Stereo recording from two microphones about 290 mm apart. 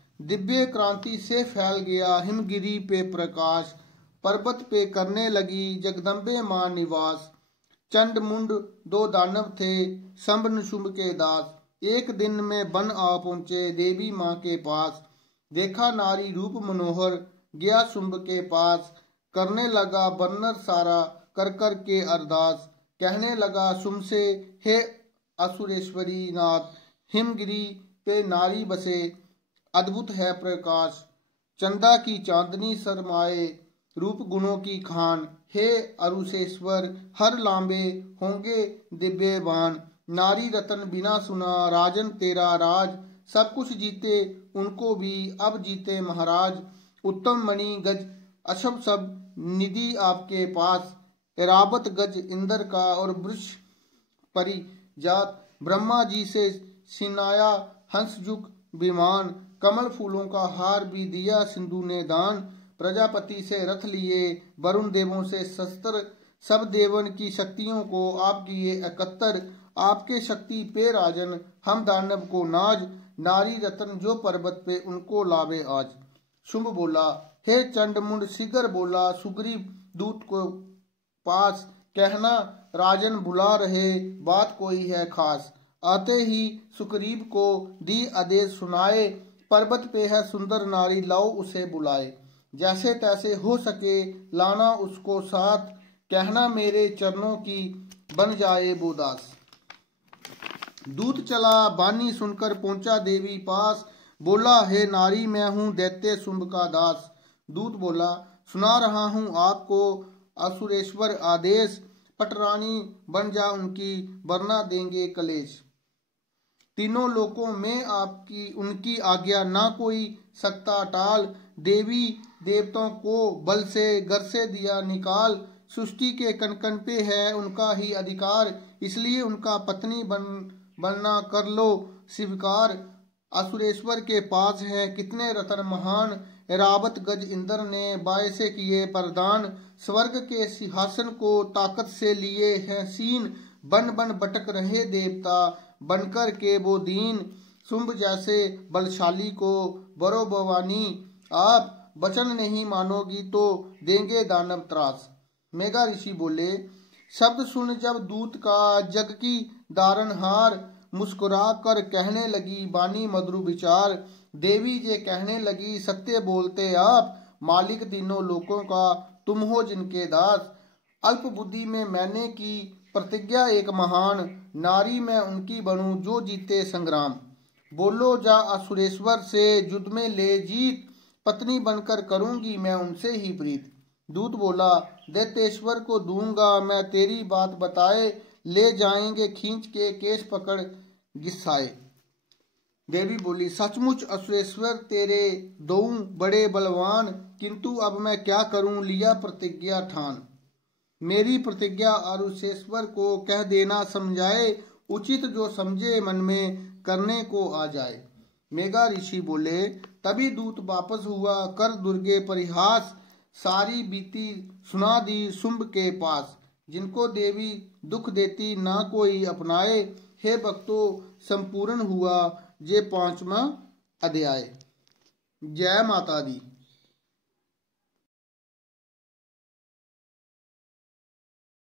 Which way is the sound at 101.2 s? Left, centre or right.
Centre.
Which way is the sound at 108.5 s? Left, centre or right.
Centre.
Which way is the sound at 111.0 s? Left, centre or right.
Centre.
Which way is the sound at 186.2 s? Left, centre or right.
Centre.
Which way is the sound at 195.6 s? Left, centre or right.
Centre.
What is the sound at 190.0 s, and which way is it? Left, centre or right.
Speech, centre.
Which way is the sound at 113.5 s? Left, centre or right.
Centre.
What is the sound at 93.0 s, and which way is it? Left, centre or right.
Speech, centre.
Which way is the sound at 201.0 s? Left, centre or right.
Centre.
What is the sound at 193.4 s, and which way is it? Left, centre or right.
Speech, centre.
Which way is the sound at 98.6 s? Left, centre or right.
Centre.